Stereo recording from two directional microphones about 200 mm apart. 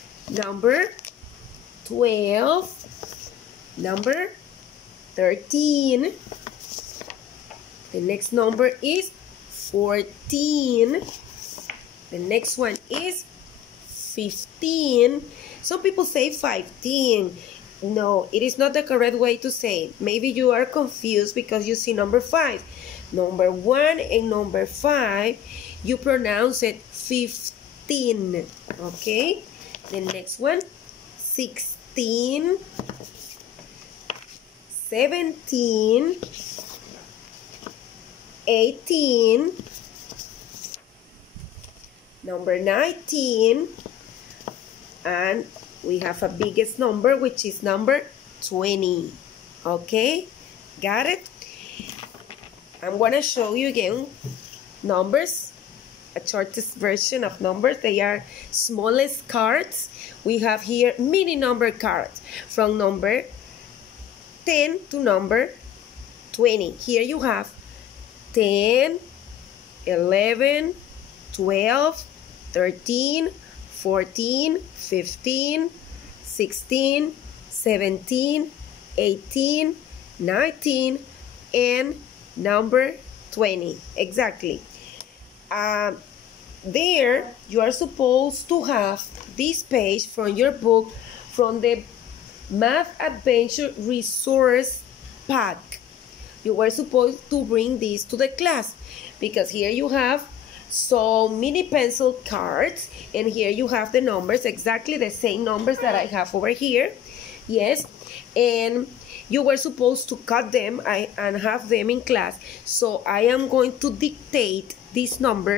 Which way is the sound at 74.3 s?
10° right (ahead or behind).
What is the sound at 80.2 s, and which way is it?
Speech, 5° right (ahead or behind).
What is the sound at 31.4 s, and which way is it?
A woman's voice, centre (ahead or behind).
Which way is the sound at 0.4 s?
5° right (ahead or behind).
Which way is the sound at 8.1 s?
Centre (ahead or behind).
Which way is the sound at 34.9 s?
Centre (ahead or behind).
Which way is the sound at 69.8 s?
5° right (ahead or behind).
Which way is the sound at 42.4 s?
Centre (ahead or behind).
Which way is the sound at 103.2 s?
Centre (ahead or behind).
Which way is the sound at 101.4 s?
Centre (ahead or behind).